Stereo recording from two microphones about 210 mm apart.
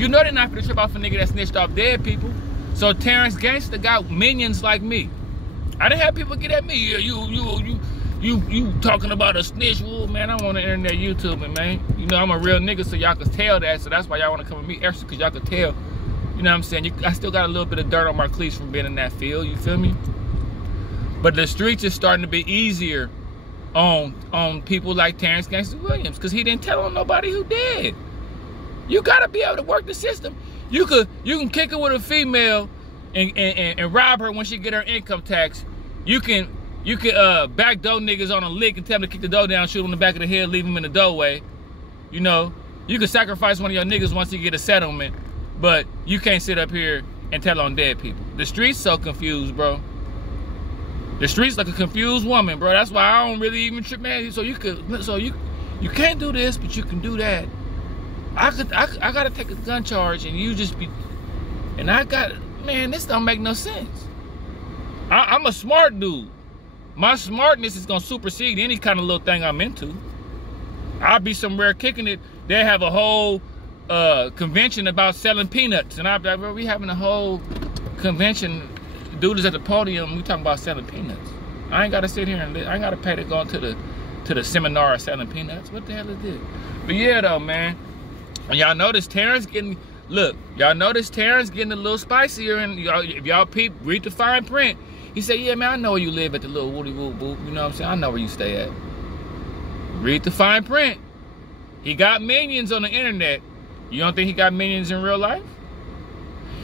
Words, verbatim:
You know they're not gonna trip off a nigga that snitched off dead people. So Terrence Gangster got minions like me. I didn't have people get at me. You, you, you, you, you, you talking about a snitch? Well, man, I'm on the internet YouTubing, man. You know I'm a real nigga, so y'all can tell that. So that's why y'all want to come with me extra, cause y'all can tell. You know what I'm saying? You, I still got a little bit of dirt on my cleats from being in that field. You feel me? But the streets is starting to be easier on on people like Terrence Gangster Williams, cause he didn't tell on nobody who did. You gotta be able to work the system. You could you can kick it with a female and and, and rob her when she get her income tax. You can you can uh, backdoor niggas on a lick and tell them to kick the door down, shoot them in the back of the head, leave them in the doorway. You know, you can sacrifice one of your niggas once you get a settlement, but you can't sit up here and tell on dead people. The streets so confused, bro. The streets like a confused woman, bro. That's why I don't really even trip, man. So you could, so you you can't do this, but you can do that. I could, I, I gotta take a gun charge, and you just be, and I got, man, this don't make no sense. I, I'm a smart dude. My smartness is gonna supersede any kind of little thing I'm into. I'll be somewhere kicking it. They have a whole uh, convention about selling peanuts, and I'll be like, bro, we having a whole convention. Dude is at the podium. We talking about selling peanuts. I ain't gotta sit here and I ain't gotta pay to go to the to the seminar of selling peanuts. What the hell is this? But yeah, though, man. And y'all notice Terrence getting, look, y'all notice Terrence getting a little spicier, and y'all, if y'all peep, read the fine print. He said, yeah, man, I know where you live at the little woody woo boo. You know what I'm saying? I know where you stay at. Read the fine print. He got minions on the internet. You don't think he got minions in real life?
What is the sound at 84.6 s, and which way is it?
Speech, 50° left (ahead or behind).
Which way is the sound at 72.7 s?
50° left (ahead or behind).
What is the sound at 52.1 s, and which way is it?
Speech, 45° left (ahead or behind).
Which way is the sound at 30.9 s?
50° left (ahead or behind).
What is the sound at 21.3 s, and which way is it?
A man's voice, 50° left (ahead or behind).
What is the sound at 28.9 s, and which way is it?
A man's voice, 55° left (ahead or behind).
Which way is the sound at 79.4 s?
55° left (ahead or behind).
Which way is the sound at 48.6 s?
50° left (ahead or behind).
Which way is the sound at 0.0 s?
60° left (ahead or behind).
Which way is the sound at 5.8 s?
50° left (ahead or behind).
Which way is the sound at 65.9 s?
45° left (ahead or behind).